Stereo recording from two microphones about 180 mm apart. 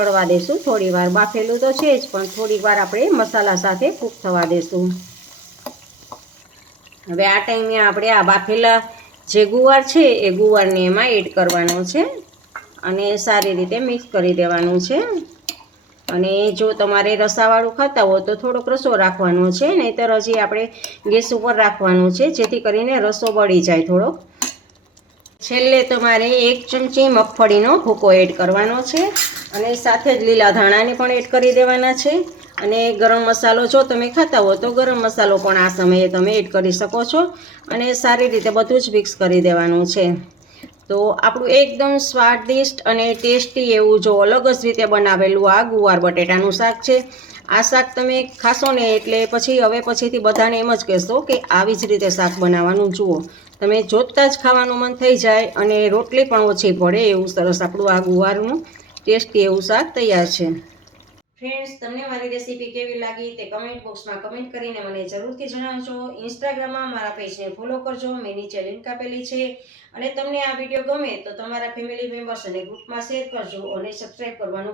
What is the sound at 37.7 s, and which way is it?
A woman's voice, 50° right (ahead or behind).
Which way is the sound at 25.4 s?
55° right (ahead or behind).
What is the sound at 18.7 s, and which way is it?
A woman's voice, 45° right (ahead or behind).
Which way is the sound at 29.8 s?
50° right (ahead or behind).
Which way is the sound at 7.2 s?
45° right (ahead or behind).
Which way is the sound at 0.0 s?
45° right (ahead or behind).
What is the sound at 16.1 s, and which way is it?
Speech, 45° right (ahead or behind).